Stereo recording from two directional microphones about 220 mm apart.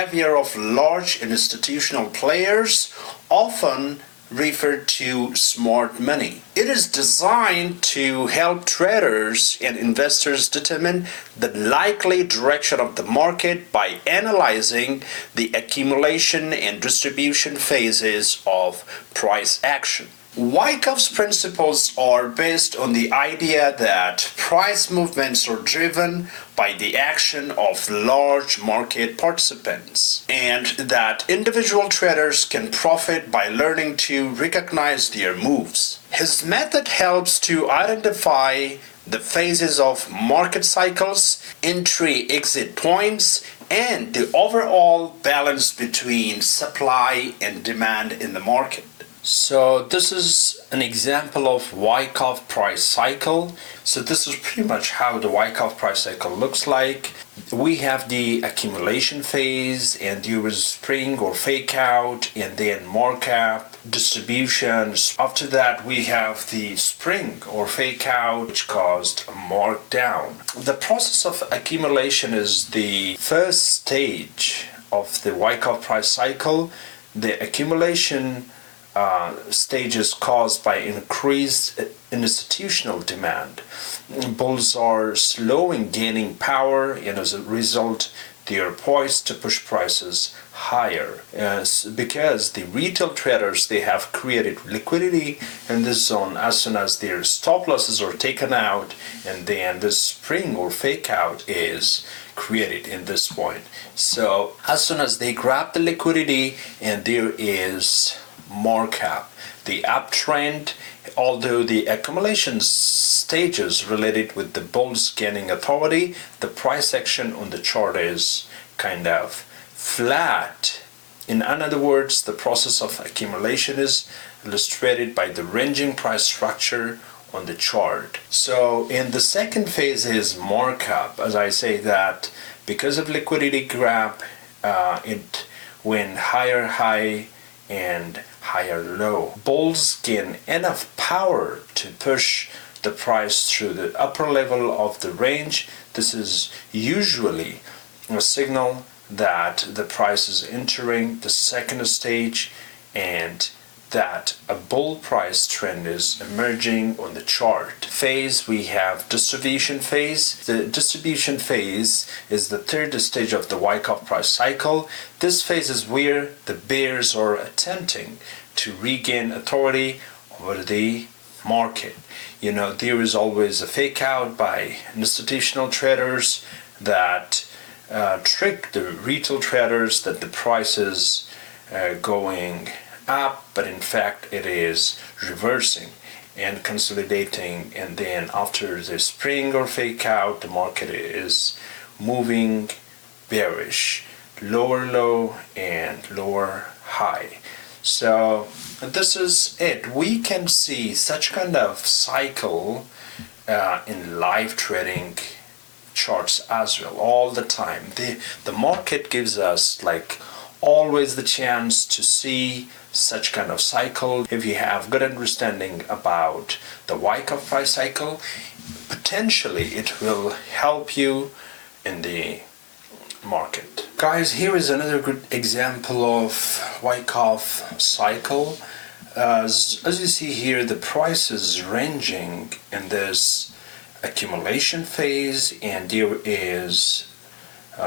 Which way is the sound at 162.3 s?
20° left (ahead or behind).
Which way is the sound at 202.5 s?
25° left (ahead or behind).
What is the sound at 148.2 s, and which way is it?
Speech, 5° left (ahead or behind).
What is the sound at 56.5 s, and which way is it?
Speech, 5° left (ahead or behind).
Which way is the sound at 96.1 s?
15° left (ahead or behind).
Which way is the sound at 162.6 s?
5° left (ahead or behind).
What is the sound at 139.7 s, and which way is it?
Speech, 5° left (ahead or behind).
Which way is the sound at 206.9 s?
20° left (ahead or behind).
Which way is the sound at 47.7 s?
10° left (ahead or behind).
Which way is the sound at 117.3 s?
20° left (ahead or behind).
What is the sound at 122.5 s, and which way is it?
Speech, 5° left (ahead or behind).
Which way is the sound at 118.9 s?
10° left (ahead or behind).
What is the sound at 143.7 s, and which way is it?
Speech, 15° left (ahead or behind).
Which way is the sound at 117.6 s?
5° left (ahead or behind).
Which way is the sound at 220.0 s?
20° left (ahead or behind).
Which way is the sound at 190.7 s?
10° left (ahead or behind).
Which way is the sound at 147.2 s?
15° left (ahead or behind).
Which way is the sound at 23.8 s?
5° left (ahead or behind).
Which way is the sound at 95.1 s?
10° left (ahead or behind).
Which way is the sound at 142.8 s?
10° left (ahead or behind).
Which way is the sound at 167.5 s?
5° left (ahead or behind).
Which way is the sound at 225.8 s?
20° left (ahead or behind).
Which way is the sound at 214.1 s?
10° left (ahead or behind).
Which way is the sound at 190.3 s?
20° left (ahead or behind).